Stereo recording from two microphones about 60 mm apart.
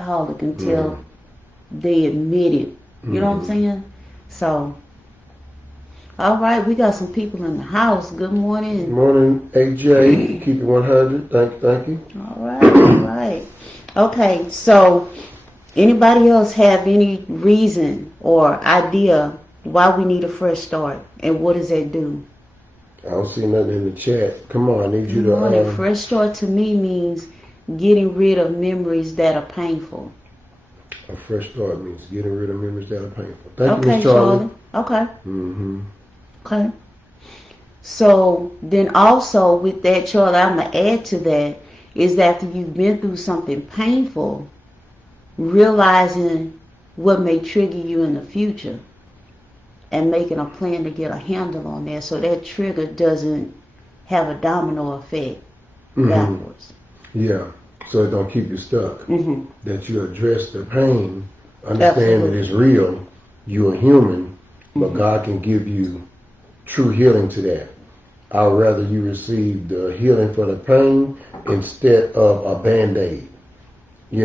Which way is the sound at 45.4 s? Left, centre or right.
Centre.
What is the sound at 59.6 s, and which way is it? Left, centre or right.
Speech, right.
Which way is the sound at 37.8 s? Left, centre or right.
Centre.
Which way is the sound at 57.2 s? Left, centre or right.
Right.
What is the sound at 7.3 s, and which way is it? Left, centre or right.
A woman's voice, left.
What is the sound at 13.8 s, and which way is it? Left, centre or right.
A woman's voice, centre.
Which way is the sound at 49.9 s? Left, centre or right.
Centre.